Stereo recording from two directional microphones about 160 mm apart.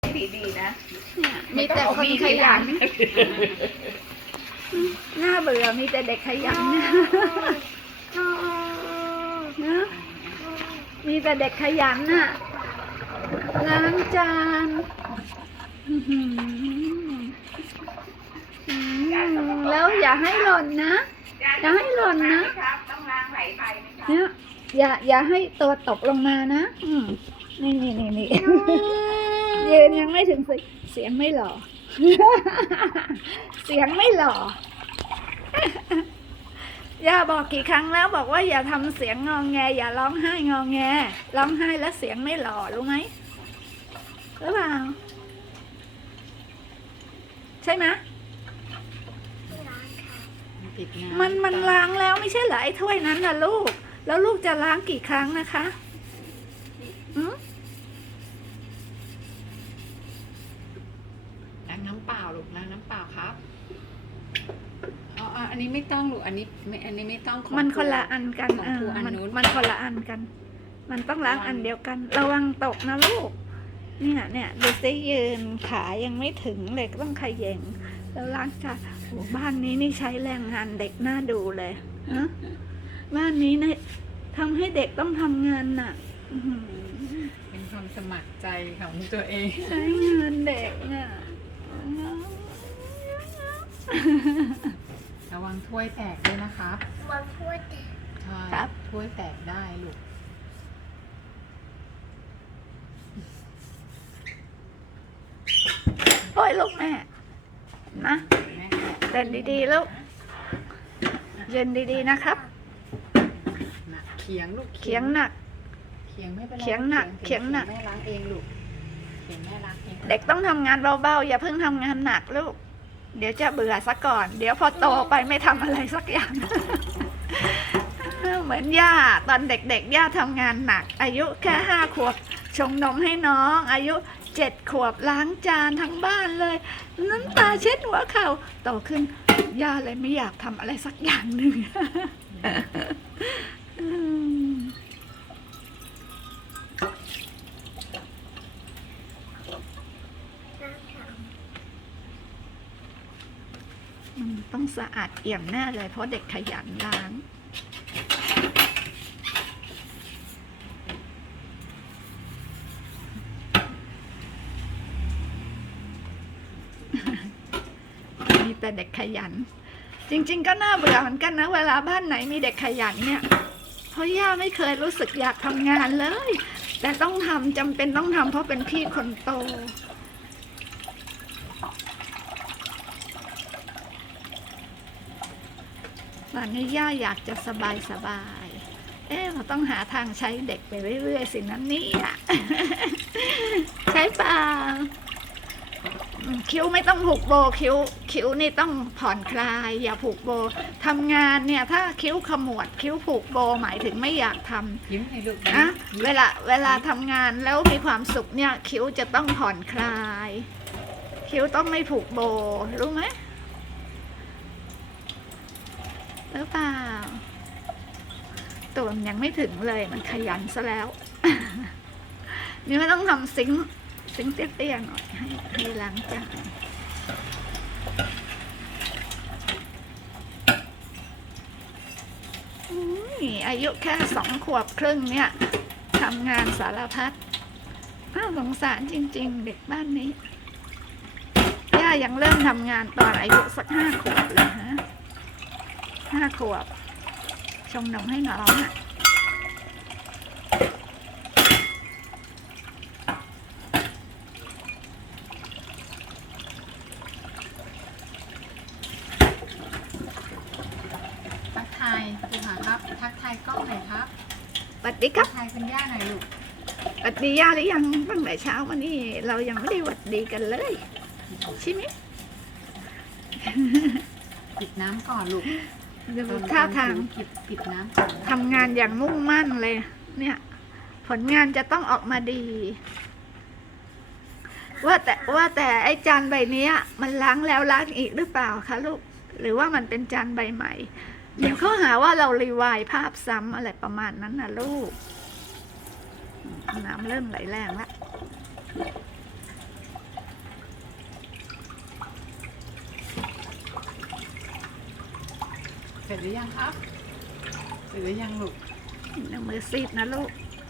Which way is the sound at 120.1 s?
5° left (ahead or behind).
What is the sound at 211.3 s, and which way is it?
Speech, centre (ahead or behind).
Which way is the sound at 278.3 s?
Centre (ahead or behind).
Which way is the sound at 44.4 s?
5° left (ahead or behind).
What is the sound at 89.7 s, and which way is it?
A woman's voice, 15° right (ahead or behind).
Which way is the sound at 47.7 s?
10° left (ahead or behind).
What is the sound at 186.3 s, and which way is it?
Speech, centre (ahead or behind).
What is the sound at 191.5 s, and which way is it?
Speech, centre (ahead or behind).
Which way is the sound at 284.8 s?
5° left (ahead or behind).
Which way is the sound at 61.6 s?
50° left (ahead or behind).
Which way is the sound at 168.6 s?
Centre (ahead or behind).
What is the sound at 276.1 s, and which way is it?
A woman's voice, centre (ahead or behind).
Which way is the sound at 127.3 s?
5° left (ahead or behind).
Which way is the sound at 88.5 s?
10° left (ahead or behind).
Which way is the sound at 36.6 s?
5° left (ahead or behind).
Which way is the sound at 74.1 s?
10° left (ahead or behind).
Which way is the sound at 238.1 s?
Centre (ahead or behind).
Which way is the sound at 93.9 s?
5° right (ahead or behind).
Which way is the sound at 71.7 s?
10° left (ahead or behind).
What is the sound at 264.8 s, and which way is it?
A woman's voice, centre (ahead or behind).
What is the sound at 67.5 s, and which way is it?
A woman's voice, 10° left (ahead or behind).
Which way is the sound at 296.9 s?
5° left (ahead or behind).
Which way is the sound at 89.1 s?
25° left (ahead or behind).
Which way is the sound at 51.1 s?
10° left (ahead or behind).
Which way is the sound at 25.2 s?
25° right (ahead or behind).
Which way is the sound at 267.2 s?
Centre (ahead or behind).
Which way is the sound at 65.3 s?
50° left (ahead or behind).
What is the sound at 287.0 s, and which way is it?
A woman's voice, 5° left (ahead or behind).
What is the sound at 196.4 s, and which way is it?
Speech, centre (ahead or behind).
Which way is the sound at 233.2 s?
5° left (ahead or behind).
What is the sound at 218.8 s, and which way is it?
Speech, centre (ahead or behind).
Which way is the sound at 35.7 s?
5° left (ahead or behind).